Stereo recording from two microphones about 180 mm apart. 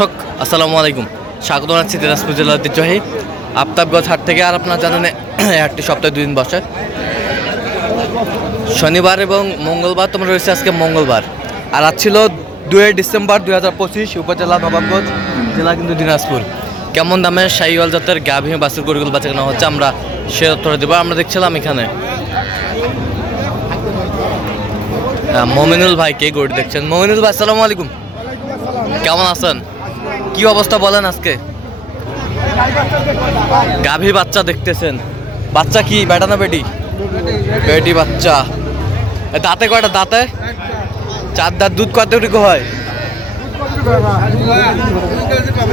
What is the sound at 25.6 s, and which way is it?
Speech, 5° left (ahead or behind).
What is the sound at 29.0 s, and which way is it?
Speech, centre (ahead or behind).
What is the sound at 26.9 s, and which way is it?
A man's voice, 10° right (ahead or behind).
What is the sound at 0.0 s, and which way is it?
A man's voice, centre (ahead or behind).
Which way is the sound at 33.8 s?
5° left (ahead or behind).